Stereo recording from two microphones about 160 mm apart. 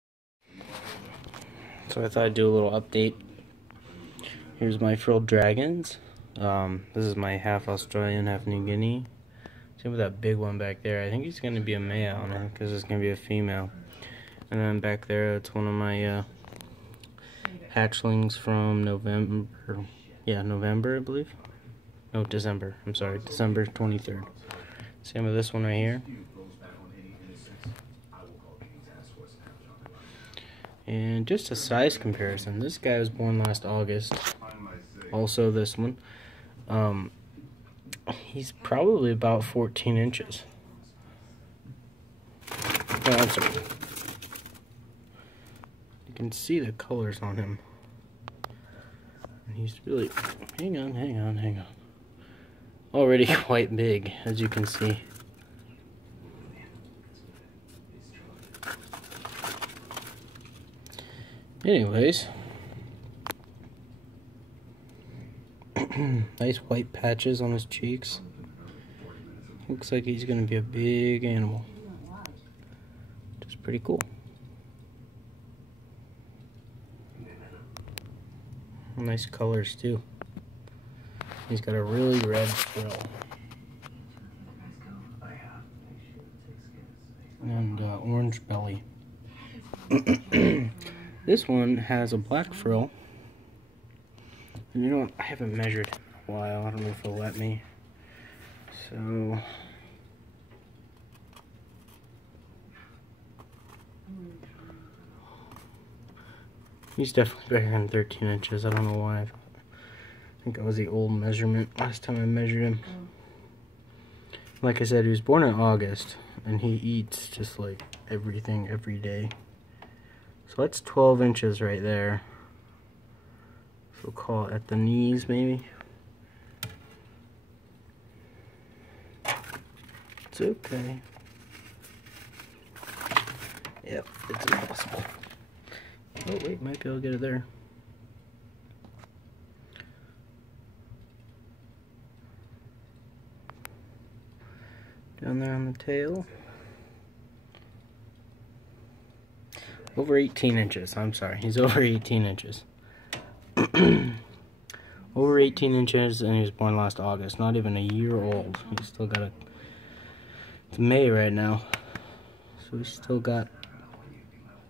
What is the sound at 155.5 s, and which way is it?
Speech, 40° left (ahead or behind).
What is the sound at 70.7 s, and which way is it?
Speech, 35° right (ahead or behind).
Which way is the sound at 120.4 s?
15° left (ahead or behind).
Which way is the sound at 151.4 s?
35° left (ahead or behind).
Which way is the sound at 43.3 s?
35° right (ahead or behind).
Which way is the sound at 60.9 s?
25° right (ahead or behind).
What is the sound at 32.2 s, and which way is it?
Speech, 20° right (ahead or behind).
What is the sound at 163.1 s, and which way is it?
Speech, 25° left (ahead or behind).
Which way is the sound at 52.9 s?
Centre (ahead or behind).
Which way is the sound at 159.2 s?
35° left (ahead or behind).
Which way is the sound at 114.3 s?
35° left (ahead or behind).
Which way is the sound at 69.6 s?
35° right (ahead or behind).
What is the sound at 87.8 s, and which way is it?
Speech, 85° right.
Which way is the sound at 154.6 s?
25° left (ahead or behind).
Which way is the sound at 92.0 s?
35° right (ahead or behind).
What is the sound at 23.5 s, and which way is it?
Speech, 25° right (ahead or behind).